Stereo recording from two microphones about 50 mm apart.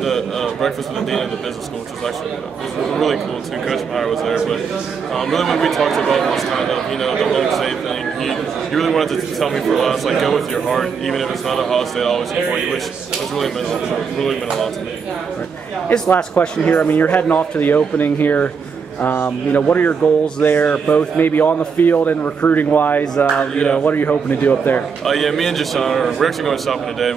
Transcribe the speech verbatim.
The uh, breakfast with the dean of the business school, which was actually was really cool too. Coach Meyer was there, but um, really what we talked about was kind of, you know, the home state thing. He, he really wanted to tell me for last, like, go with your heart, even if it's not Ohio State, I'll always support you, which was really meant, really meant a lot to me. Right. This last question here, I mean, you're heading off to the opening here. Um, you know, what are your goals there, both maybe on the field and recruiting-wise? Uh, you yeah. know, what are you hoping to do up there? Uh, yeah, me and Jashawn, we're actually going shopping today.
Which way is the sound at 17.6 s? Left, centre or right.
Left.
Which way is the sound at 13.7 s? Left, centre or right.
Centre.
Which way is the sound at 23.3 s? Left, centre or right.
Centre.